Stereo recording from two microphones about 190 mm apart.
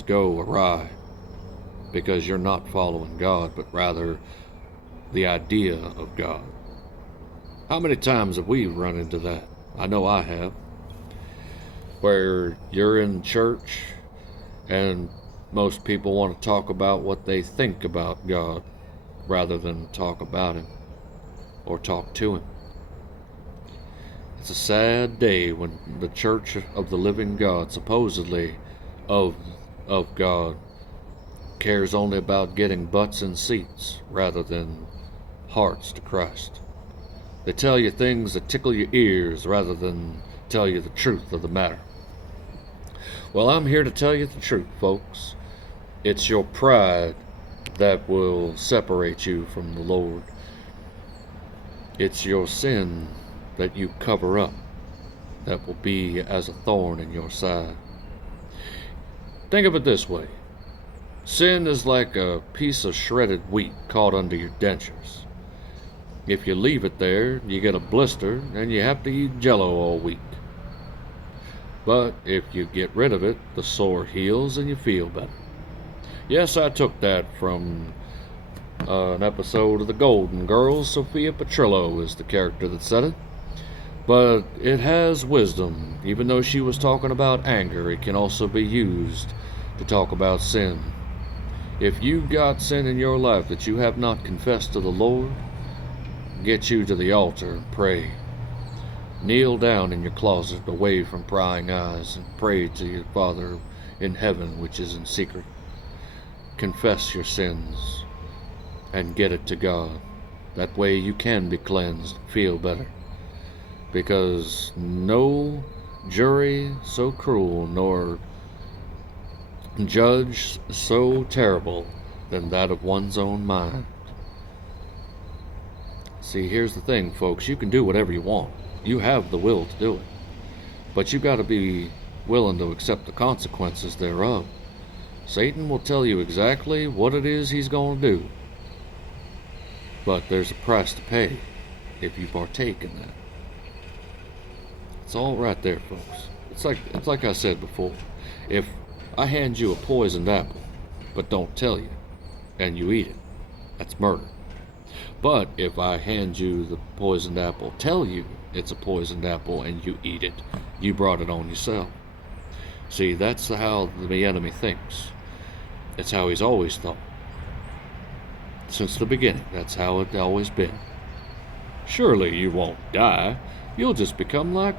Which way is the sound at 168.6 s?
25° right (ahead or behind).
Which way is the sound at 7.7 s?
25° right (ahead or behind).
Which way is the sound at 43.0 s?
25° right (ahead or behind).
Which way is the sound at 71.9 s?
25° right (ahead or behind).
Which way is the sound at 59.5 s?
25° right (ahead or behind).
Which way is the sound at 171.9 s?
25° right (ahead or behind).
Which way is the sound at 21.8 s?
25° right (ahead or behind).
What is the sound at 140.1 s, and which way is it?
Speech, 25° right (ahead or behind).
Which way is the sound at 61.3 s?
25° right (ahead or behind).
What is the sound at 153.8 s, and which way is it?
Speech, 25° right (ahead or behind).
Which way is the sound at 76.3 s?
25° right (ahead or behind).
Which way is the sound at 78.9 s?
25° right (ahead or behind).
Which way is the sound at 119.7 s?
25° right (ahead or behind).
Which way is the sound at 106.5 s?
25° right (ahead or behind).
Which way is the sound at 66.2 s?
25° right (ahead or behind).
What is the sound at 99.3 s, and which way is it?
Speech, 25° right (ahead or behind).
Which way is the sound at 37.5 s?
25° right (ahead or behind).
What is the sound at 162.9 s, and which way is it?
Speech, 25° right (ahead or behind).